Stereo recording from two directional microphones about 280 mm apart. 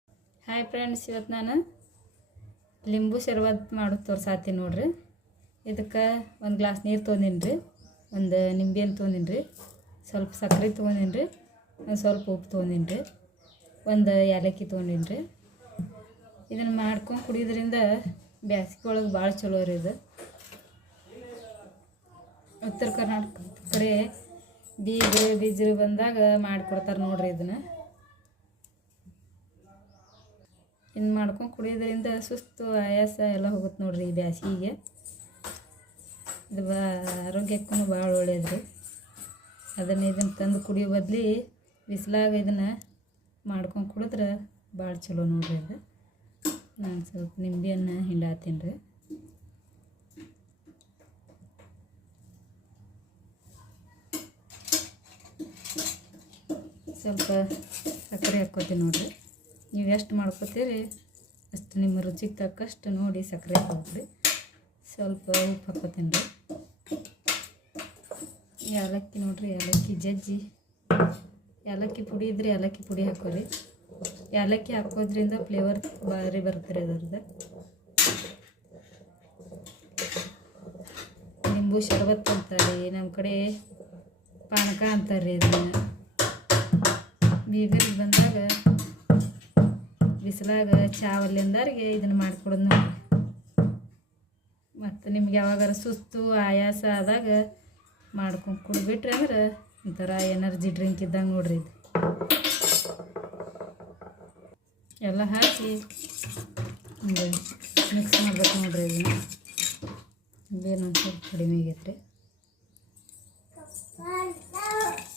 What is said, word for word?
Hi friends, ಇವತ್ತು ನಾನು ಲಿಂಬು ಶರ್ಬತ್ ಮಾಡೋದು ತೋರ್ಸಾತೀನಿ ನೋಡ್ರಿ. ಇದಕ್ಕೆ ಒಂದು ಗ್ಲಾಸ್ ನೀರು ತೊಗೊಂಡಿನಿ ರೀ, ಒಂದು ನಿಂಬೆಹಣ್ಣು ತೊಗೊಂಡಿನಿ ರೀ, ಸ್ವಲ್ಪ ಸಕ್ಕರೆ ತೊಗೊಂಡಿನಿ ರೀ, ಒಂದು ಸ್ವಲ್ಪ ಉಪ್ಪು ತೊಗೊಂಡಿನಿ ರೀ, ಒಂದು ಏಲಕ್ಕಿ ತೊಗೊಂಡಿನಿ ರೀ. ಇದನ್ನು ಮಾಡ್ಕೊಂಡು ಕುಡಿಯೋದ್ರಿಂದ ಬ್ಯಾಸಿಗೆ ಒಳಗೆ ಭಾಳ ಚಲೋ ರೀ. ಇದು ಉತ್ತರ ಕರ್ನಾಟಕ ಕಡೆ ಬೀಗ ಬೀಜರು ಬಂದಾಗ ಮಾಡಿಕೊಡ್ತಾರೆ ನೋಡ್ರಿ. ಇದನ್ನು ಇನ್ನು ಮಾಡ್ಕೊಂಡು ಕುಡಿಯೋದ್ರಿಂದ ಸುಸ್ತು ಆಯಾಸ ಎಲ್ಲ ಹೋಗುತ್ತೆ ನೋಡ್ರಿ ಈ ಬ್ಯಾಸಿಗೆ. ಇದು ಬಾ ಆರೋಗ್ಯಕ್ಕೂ ಭಾಳ ಒಳ್ಳೇದು ರೀ. ಅದನ್ನು ಇದನ್ನು ತಂದು ಕುಡಿಯೋ ಬದಲಿ ಬಿಸಿಲಾಗ ಇದನ್ನು ಮಾಡ್ಕೊಂಡು ಕುಡಿದ್ರೆ ಭಾಳ ಚಲೋ ನೋಡ್ರಿ. ಇದು ನಾನು ಸ್ವಲ್ಪ ನಿಂಬೆಹಣ್ಣು ಹಿಂಡಾತೀನಿ ರೀ. ಸ್ವಲ್ಪ ಸಕ್ಕರೆ ಹಾಕ್ಕೋತೀನಿ ನೋಡಿರಿ. ನೀವು ಎಷ್ಟು ಮಾಡ್ಕೋತೀರಿ ಅಷ್ಟು ನಿಮ್ಮ ರುಚಿಗೆ ತಕ್ಕಷ್ಟು ನೋಡಿ ಸಕ್ಕರೆ ಹಾಕ್ರಿ. ಸ್ವಲ್ಪ ಉಪ್ಪು ಹಾಕ್ಕೋತೀನಿ ರೀ. ಏಲಕ್ಕಿ ನೋಡಿರಿ, ಏಲಕ್ಕಿ ಜಜ್ಜಿ ಏಲಕ್ಕಿ ಪುಡಿ ಇದ್ರೆ ಏಲಕ್ಕಿ ಪುಡಿ ಹಾಕೋರಿ. ಏಲಕ್ಕಿ ಹಾಕೋದ್ರಿಂದ ಫ್ಲೇವರ್ ಭಾರಿ ಬರ್ತಾರೆ ಅದರದ್ದು. ನಿಂಬು ಶರ್ಬತ್ ಅಂತಾರೆ, ನಮ್ಮ ಕಡೆ ಪಾನಕ ಅಂತಾರೆ ರೀ. ಇದನ್ನು ಬೀಗರಿಗೆ ಬಂದಾಗ ಬಿಸಿಲಾಗ ಚಾವಲ್ಲಿಂದರಿಗೆ ಇದನ್ನು ಮಾಡಿಕೊಡೋದು ನೋಡಿರಿ. ಮತ್ತು ನಿಮ್ಗೆ ಯಾವಾಗಾರ ಸುಸ್ತು ಆಯಾಸ ಆದಾಗ ಮಾಡ್ಕೊಂಡು ಕುಡಿಬಿಟ್ರಿ ಅಂದ್ರೆ ಒಂಥರ ಎನರ್ಜಿ ಡ್ರಿಂಕ್ ಇದ್ದಂಗೆ ನೋಡ್ರಿ. ಇದು ಎಲ್ಲ ಹಾಕಿ ಹಿಂಗೆ ಮಿಕ್ಸ್ ಮಾಡ್ಬೇಕು ನೋಡ್ರಿ. ಇದನ್ನು ಬೇನೊಂದು ಸ್ವಲ್ಪ ಕಡಿಮೆ ಆಗೈತೆ ರೀ.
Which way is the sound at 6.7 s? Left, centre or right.
Left.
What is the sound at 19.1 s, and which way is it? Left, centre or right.
A woman's voice, left.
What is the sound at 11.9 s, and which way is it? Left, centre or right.
A woman's voice, left.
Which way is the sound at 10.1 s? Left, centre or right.
Left.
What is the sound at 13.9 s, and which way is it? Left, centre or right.
A woman's voice, left.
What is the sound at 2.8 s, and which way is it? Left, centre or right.
A woman's voice, left.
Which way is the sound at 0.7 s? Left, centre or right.
Left.